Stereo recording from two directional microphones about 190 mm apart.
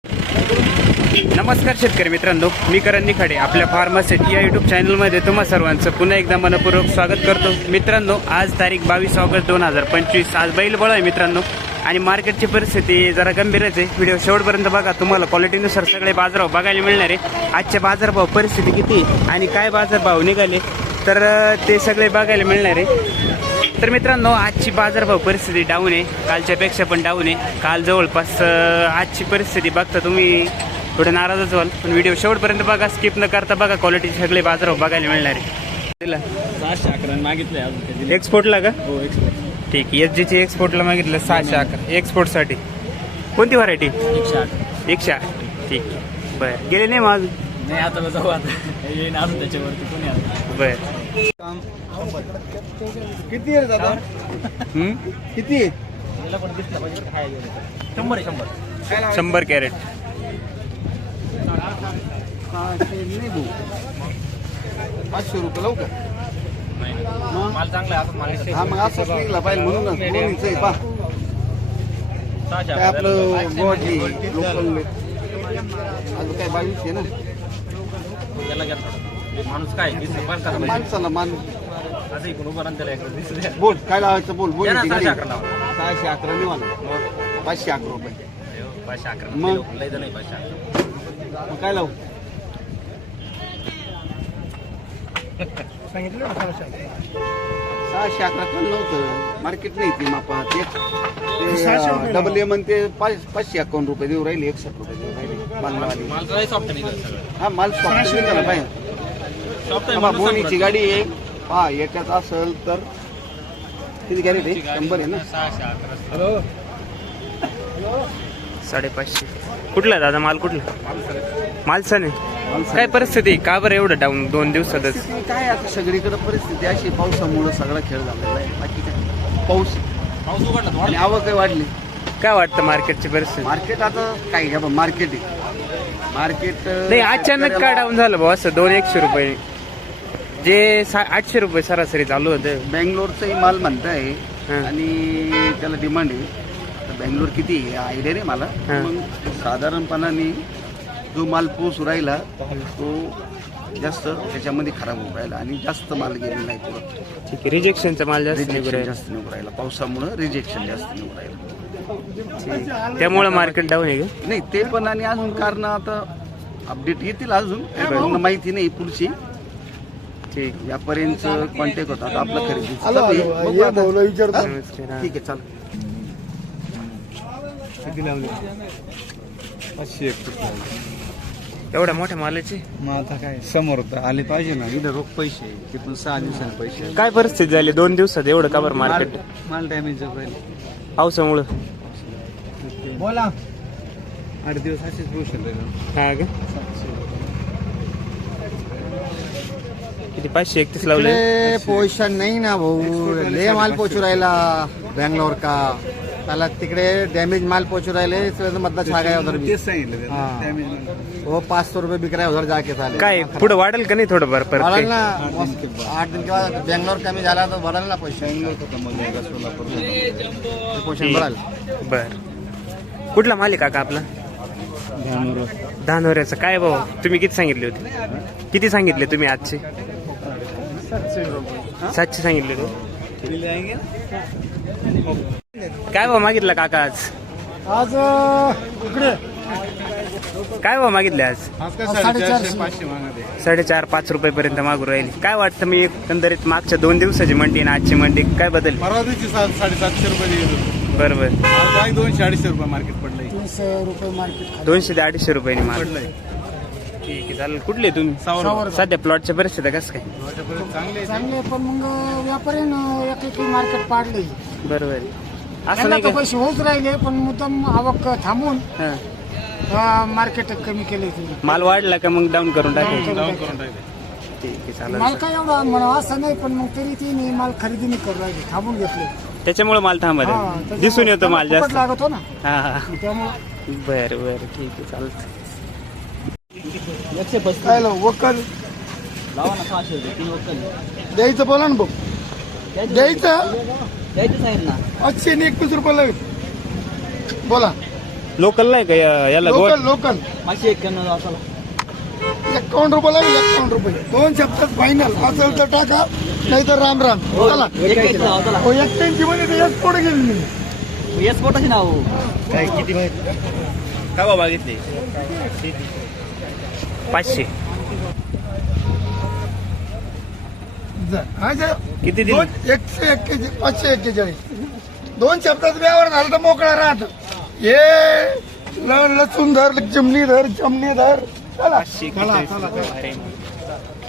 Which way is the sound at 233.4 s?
40° left (ahead or behind).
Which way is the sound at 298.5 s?
35° left (ahead or behind).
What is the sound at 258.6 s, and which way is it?
Speech, 25° left (ahead or behind).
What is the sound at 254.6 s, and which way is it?
Speech, 20° left (ahead or behind).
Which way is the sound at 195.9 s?
45° left (ahead or behind).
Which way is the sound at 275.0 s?
25° left (ahead or behind).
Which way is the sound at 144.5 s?
15° left (ahead or behind).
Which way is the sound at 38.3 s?
25° left (ahead or behind).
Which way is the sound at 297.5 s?
25° left (ahead or behind).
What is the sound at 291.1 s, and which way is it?
Speech, 30° left (ahead or behind).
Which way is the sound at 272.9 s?
Centre (ahead or behind).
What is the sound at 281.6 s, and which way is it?
Speech, 5° left (ahead or behind).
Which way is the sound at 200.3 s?
30° left (ahead or behind).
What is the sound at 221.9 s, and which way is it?
Speech, 15° left (ahead or behind).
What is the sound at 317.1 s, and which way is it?
A man's voice, 5° left (ahead or behind).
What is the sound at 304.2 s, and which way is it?
Speech, 50° left (ahead or behind).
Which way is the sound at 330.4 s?
35° right (ahead or behind).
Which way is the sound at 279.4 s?
30° left (ahead or behind).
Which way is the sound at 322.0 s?
10° right (ahead or behind).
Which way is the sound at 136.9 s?
10° left (ahead or behind).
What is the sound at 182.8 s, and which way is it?
Speech, 50° left (ahead or behind).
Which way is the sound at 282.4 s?
25° left (ahead or behind).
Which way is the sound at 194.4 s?
50° left (ahead or behind).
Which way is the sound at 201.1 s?
10° left (ahead or behind).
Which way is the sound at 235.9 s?
Centre (ahead or behind).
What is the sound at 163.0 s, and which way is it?
Speech, 5° left (ahead or behind).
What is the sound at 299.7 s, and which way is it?
Speech, 25° left (ahead or behind).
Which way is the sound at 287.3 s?
30° right (ahead or behind).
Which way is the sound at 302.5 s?
25° left (ahead or behind).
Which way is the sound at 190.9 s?
25° left (ahead or behind).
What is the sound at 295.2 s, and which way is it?
Speech, 65° left (ahead or behind).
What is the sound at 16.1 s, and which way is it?
Speech, 5° left (ahead or behind).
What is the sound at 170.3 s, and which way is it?
Speech, 20° left (ahead or behind).